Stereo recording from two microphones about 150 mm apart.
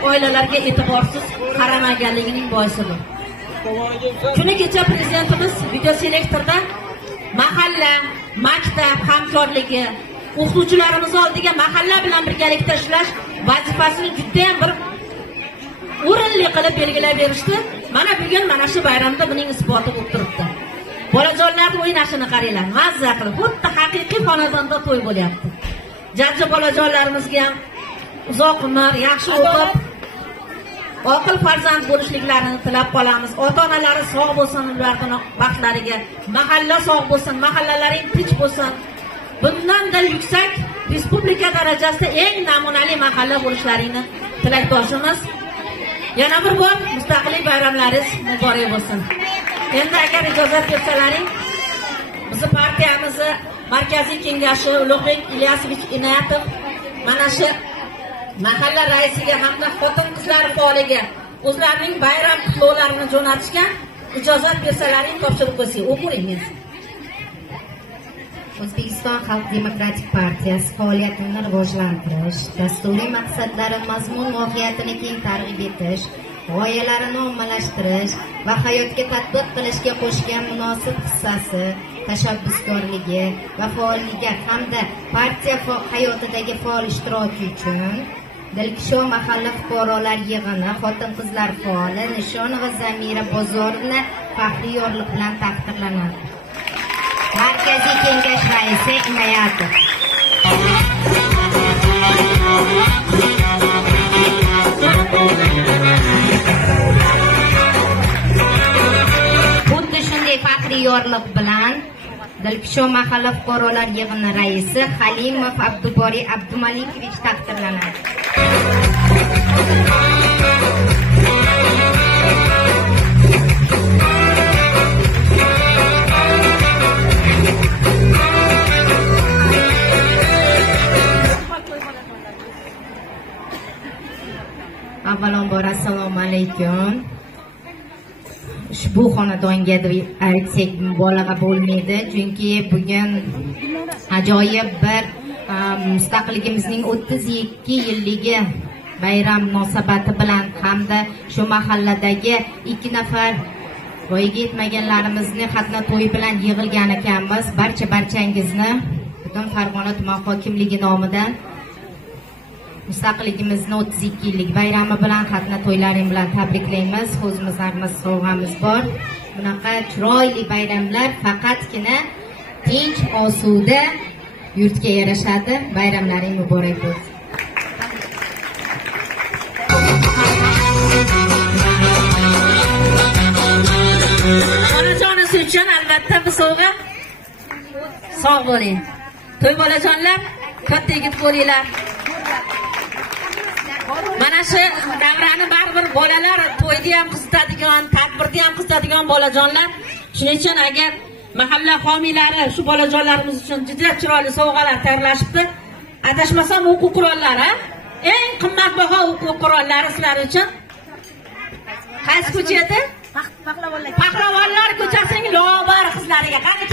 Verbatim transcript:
oilalarga e'tiborsiz qaramaganligining boisi bu. Kuni kecha prezidentimiz video selektorda mahalla, maktab hamkorligi, o'qituvchilarimiz oldiga mahalla bilan birgalikda ishlash vazifasini juda ham bir o'rinli qilib belgilab berishdi. Mana bugun mana shu bayramda buning isboti bo'lib turibdi. Bolajonlarning o'ynashini qaranglar, mazza qilib, xuddi haqiqiy xonadonda to'y bo'lyapti. Jajji bolajonlarimizga ham uzoq umr, yaxshi o'qib, oqil farzand bo'lishliklarini tilab qolamiz. Ota-onalari sog' bo'lsin, ularning baxtlariga, mahalla sog' bo'lsin, mahallalaring tinch bo'lsin. Bundan-da yuksak respublika darajasida eng namunali mahalla bo'lishlarini tilakdoshimiz. Yana bir bor mustaqillik bayramlaringiz muborak bo'lsin. Endi agar ijozat bersalaring, bizning partiyamizni markaziy kengashi Ulug'bek Ilyasovich Inoyatov mana shu mahalla raisiga hamda xotin-qizlar faoliga o'zlarining bayram qutlovlarini jo'natishgan. Ijozat bersalaring topshirib qo'ying, o'qiringiz. O'zbekiston Xalq Demokratik partiyasi faoliyatini rivojlantirish, dasturiy maqsadlari mazmun mohiyatini keng targ'ib etish, g'oyalarini ommalashtirish va hayotga tatbiq qilishga qo'shgan munosib hissasi, tashabbuskorligi va faolligi hamda partiya hayotidagi faol ishtiroki uchun Dilkusho mahalla fuqarolar yig'ini xotin-qizlar faoli Nishonova Zamira Bozorovna faxriy yorliq bilan taqdirlanadi. Markaziy kengash raisi Inoyatov. Xuddi shunday faxriy yorliq bilan Dilkusho mahalla fuqarolar yig'ini raisi Halimov Abduboriy Abdumalikovich taqdirlanadi. Avvalambor assalomu alaykum. Ushbu xonadonga deb aytsak mubolag'a bo'lmaydi, chunki bugun ajoyib bir mustaqilligimizning o'ttiz ikki yilligi bayram munosabati bilan hamda shu mahalladagi ikki nafar voyaga yetmaganlarimizni xatna to'y bilan yig'ilgan ekanmiz. Barcha barchangizni butun Farg'ona tuman hokimligi nomidan mustaqilligimizni o'ttiz ikki yillik bayrami bilan xatna to'ylaring bilan tabriklaymiz. O'zimizlarimiz sovg'amiz bor. Bunaqa chiroyli bayramlar faqatgina tinch, osuda yurtga yarashadi. Bayramlaring muborak bo'lsin. Bolajonisi uchun albatta bu sovg'a. Sog' bo'ling. To'y bolajonlar, katta yigit bo'linglar. Mana shu davrani baribir bolalar to'yda ham qizitadigan, tadbirda ham qizitadigan bolajonlar. Shuning uchun agar mahalla homiylari shu bolajonlarimiz uchun juda chiroyli sovg'alar tayyorlashibdi. Adashmasam o'quv qurollari, eng qimmatbaho o'quv qurollari sizlar uchun. Qaysi ko'cha edi? Pahlavonlar ko'chasining lobar qizlariga qani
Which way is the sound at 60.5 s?
90° left.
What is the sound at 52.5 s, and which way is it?
A woman's voice, 50° left (ahead or behind).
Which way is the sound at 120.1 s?
50° left (ahead or behind).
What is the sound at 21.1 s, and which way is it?
A man's voice, 55° left (ahead or behind).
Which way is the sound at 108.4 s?
50° left (ahead or behind).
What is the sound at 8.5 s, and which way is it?
Speech, 55° left (ahead or behind).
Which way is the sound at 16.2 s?
55° left (ahead or behind).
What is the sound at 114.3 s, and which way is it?
Speech, 50° left (ahead or behind).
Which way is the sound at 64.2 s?
85° left.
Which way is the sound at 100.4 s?
55° left (ahead or behind).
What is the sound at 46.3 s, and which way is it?
Speech, 60° left (ahead or behind).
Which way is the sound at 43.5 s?
60° left (ahead or behind).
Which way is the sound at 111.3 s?
45° left (ahead or behind).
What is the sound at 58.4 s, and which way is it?
Speech, 60° left (ahead or behind).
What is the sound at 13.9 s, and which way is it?
Speech, 60° left (ahead or behind).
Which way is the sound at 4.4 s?
55° left (ahead or behind).